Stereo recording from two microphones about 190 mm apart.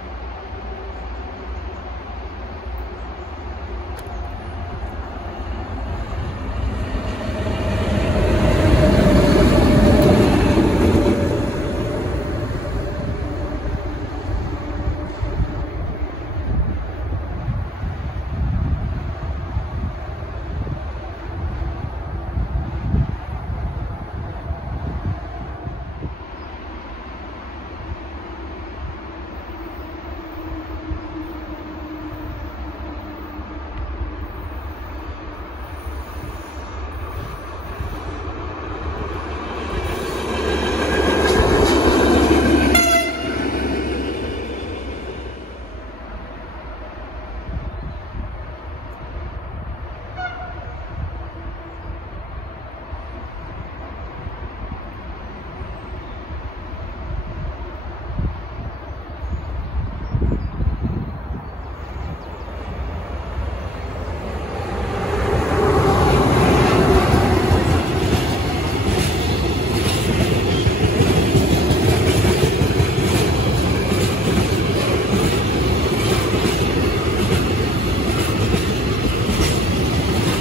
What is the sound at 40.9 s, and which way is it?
Train, 15° left (ahead or behind).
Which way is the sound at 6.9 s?
5° right (ahead or behind).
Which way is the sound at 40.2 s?
Centre (ahead or behind).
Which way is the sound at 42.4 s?
50° left (ahead or behind).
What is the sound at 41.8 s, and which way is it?
Train, 30° left (ahead or behind).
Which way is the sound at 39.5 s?
Centre (ahead or behind).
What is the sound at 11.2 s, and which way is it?
Vehicle, 15° left (ahead or behind).